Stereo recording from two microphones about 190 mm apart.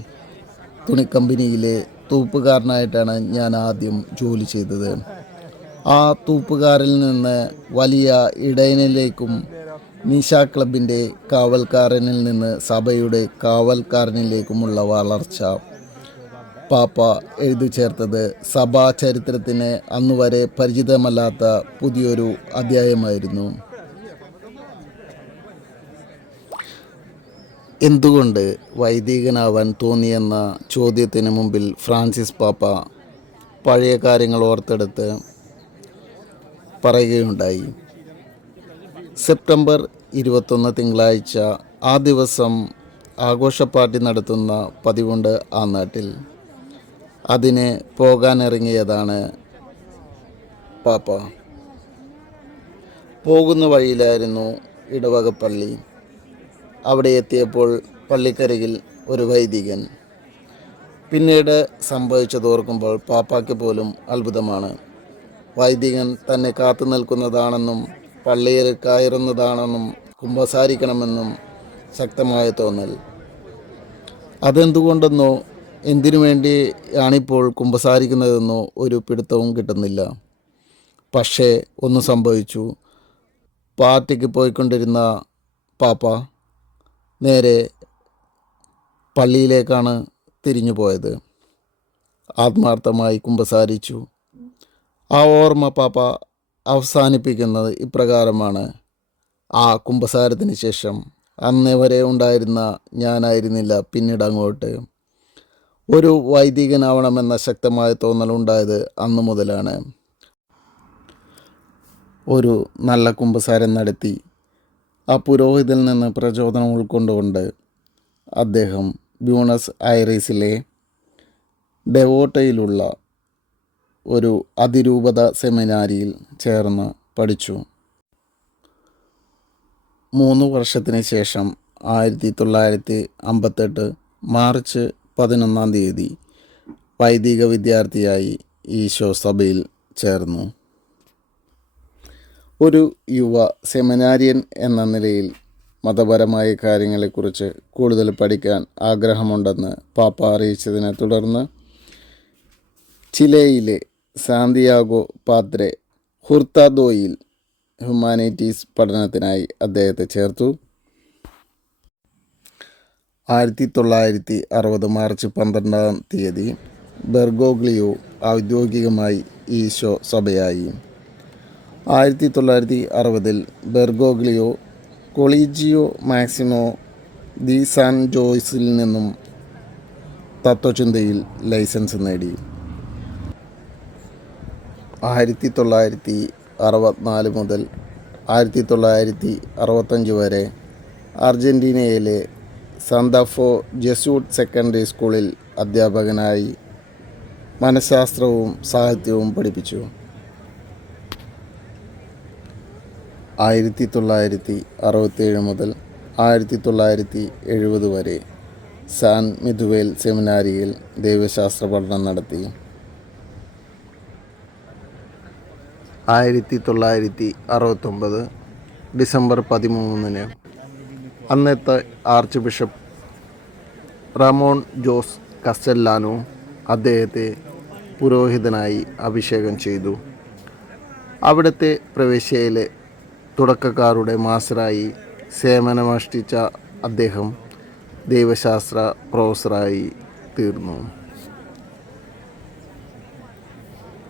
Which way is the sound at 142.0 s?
10° left (ahead or behind).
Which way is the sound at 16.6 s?
30° left (ahead or behind).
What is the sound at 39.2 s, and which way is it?
A man's voice, 35° left (ahead or behind).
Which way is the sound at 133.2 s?
30° left (ahead or behind).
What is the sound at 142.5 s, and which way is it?
Speech, 25° left (ahead or behind).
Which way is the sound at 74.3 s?
30° left (ahead or behind).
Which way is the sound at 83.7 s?
30° left (ahead or behind).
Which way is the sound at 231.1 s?
15° left (ahead or behind).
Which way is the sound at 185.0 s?
10° left (ahead or behind).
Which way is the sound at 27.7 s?
45° left (ahead or behind).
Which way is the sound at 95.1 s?
35° left (ahead or behind).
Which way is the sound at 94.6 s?
30° left (ahead or behind).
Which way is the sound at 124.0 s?
30° left (ahead or behind).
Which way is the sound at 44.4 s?
35° left (ahead or behind).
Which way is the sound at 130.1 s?
30° left (ahead or behind).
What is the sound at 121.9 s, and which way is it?
Speech, 30° left (ahead or behind).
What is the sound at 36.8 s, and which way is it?
A man's voice, 35° left (ahead or behind).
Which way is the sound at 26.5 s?
40° left (ahead or behind).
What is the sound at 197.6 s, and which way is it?
Speech, 20° left (ahead or behind).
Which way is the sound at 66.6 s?
30° left (ahead or behind).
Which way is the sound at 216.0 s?
10° left (ahead or behind).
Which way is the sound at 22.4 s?
30° left (ahead or behind).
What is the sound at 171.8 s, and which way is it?
A man's voice, 15° left (ahead or behind).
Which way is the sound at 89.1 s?
30° left (ahead or behind).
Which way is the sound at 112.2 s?
25° left (ahead or behind).